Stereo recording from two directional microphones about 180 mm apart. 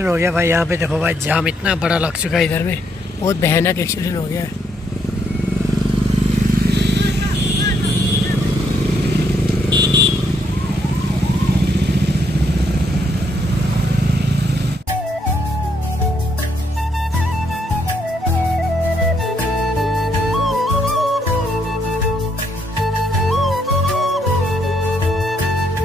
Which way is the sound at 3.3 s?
15° left (ahead or behind).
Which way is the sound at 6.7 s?
70° right (ahead or behind).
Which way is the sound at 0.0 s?
10° right (ahead or behind).